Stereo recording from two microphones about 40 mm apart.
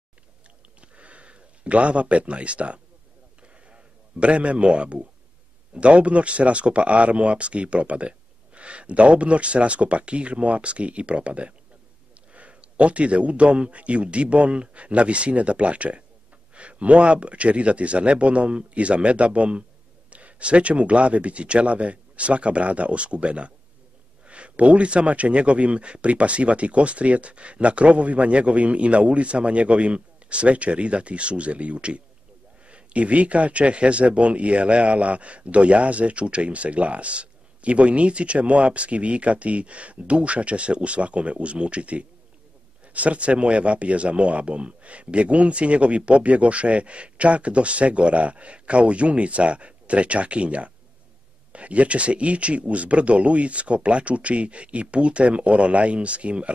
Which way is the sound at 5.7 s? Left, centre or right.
Right.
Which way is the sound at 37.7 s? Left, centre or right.
Right.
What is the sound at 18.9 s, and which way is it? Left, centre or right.
Speech, right.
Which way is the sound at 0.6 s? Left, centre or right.
Right.